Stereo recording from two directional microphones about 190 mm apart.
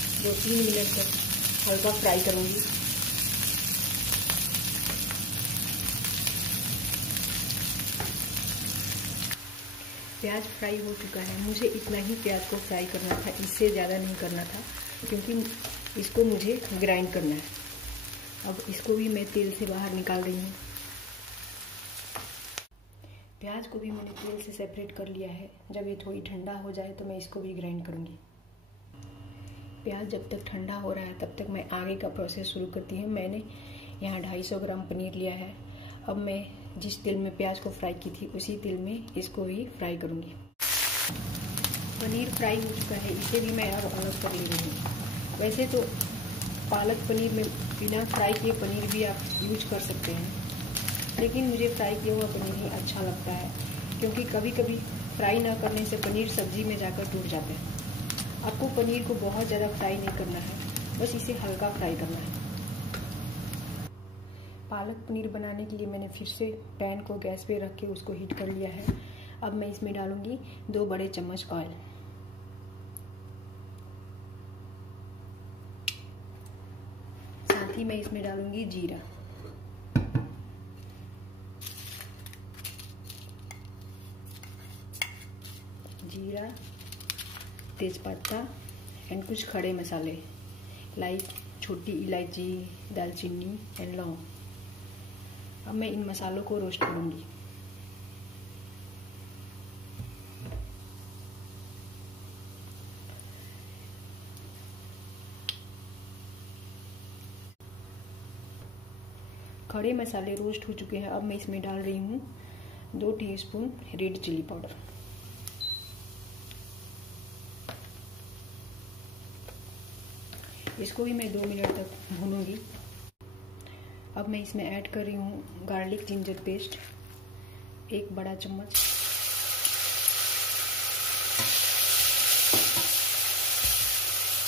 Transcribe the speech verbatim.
दो तीन मिनट तक हल्का फ्राई करूंगी। प्याज फ्राई हो चुका है। मुझे इतना ही प्याज को फ्राई करना था, इससे ज़्यादा नहीं करना था, क्योंकि इसको मुझे ग्राइंड करना है। अब इसको भी मैं तेल से बाहर निकाल रही हूँ। प्याज को भी मैंने तेल से सेपरेट कर लिया है। जब ये थोड़ी ठंडा हो जाए तो मैं इसको भी ग्राइंड करूँगी। प्याज जब तक ठंडा हो रहा है तब तक मैं आगे का प्रोसेस शुरू करती हूँ। मैंने यहाँ ढाई सौ ग्राम पनीर लिया है। अब मैं जिस तेल में प्याज को फ्राई की थी उसी तेल में इसको भी फ्राई करूँगी। पनीर फ्राई हो चुका है, इसे भी मैं अब अलग कर ले रही हूँ। वैसे तो पालक पनीर में बिना फ्राई किए पनीर भी आप यूज कर सकते हैं, लेकिन मुझे फ्राई किया हुआ पनीर ही अच्छा लगता है, क्योंकि कभी कभी फ्राई ना करने से पनीर सब्जी में जाकर टूट जाते हैं। आपको पनीर को बहुत ज़्यादा फ्राई नहीं करना है, बस इसे हल्का फ्राई करना है। पालक पनीर बनाने के लिए मैंने फिर से पैन को गैस पे रख के उसको हीट कर लिया है। अब मैं इसमें डालूंगी दो बड़े चम्मच ऑयल। साथ ही मैं इसमें डालूंगी जीरा। जीरा, तेजपत्ता एंड कुछ खड़े मसाले लाइक छोटी इलायची, दालचीनी एंड लौंग। अब मैं इन मसालों को रोस्ट करूंगी। खड़े मसाले रोस्ट हो चुके हैं। अब मैं इसमें डाल रही हूँ दो टीस्पून रेड चिली पाउडर। इसको भी मैं दो मिनट तक भूनूंगी। अब मैं इसमें ऐड कर रही हूँ गार्लिक जिंजर पेस्ट, एक बड़ा चम्मच।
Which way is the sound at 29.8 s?
35° left (ahead or behind).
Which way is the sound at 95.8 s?
35° left (ahead or behind).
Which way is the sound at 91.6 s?
40° left (ahead or behind).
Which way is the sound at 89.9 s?
40° left (ahead or behind).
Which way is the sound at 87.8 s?
40° left (ahead or behind).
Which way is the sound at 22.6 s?
Centre (ahead or behind).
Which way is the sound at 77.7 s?
45° left (ahead or behind).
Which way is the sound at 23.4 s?
35° left (ahead or behind).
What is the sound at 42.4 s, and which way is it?
A woman's voice, 45° left (ahead or behind).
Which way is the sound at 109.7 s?
40° left (ahead or behind).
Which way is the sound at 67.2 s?
30° left (ahead or behind).